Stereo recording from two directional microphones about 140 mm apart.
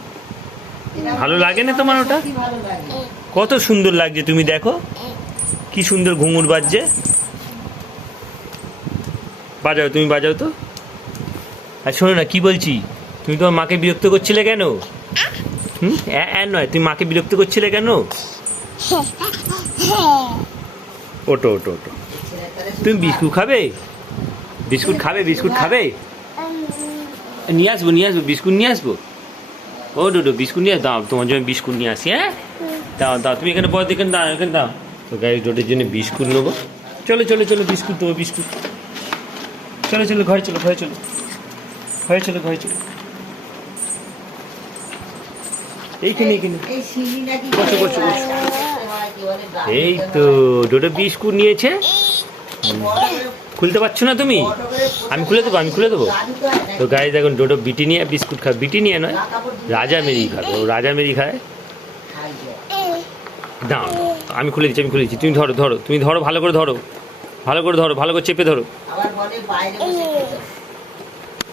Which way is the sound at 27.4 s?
30° right (ahead or behind).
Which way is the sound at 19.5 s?
20° right (ahead or behind).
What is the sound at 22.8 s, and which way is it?
Speech, 10° right (ahead or behind).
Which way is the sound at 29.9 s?
5° right (ahead or behind).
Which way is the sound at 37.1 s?
35° right (ahead or behind).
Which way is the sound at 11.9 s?
10° right (ahead or behind).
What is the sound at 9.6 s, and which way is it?
Speech, 5° right (ahead or behind).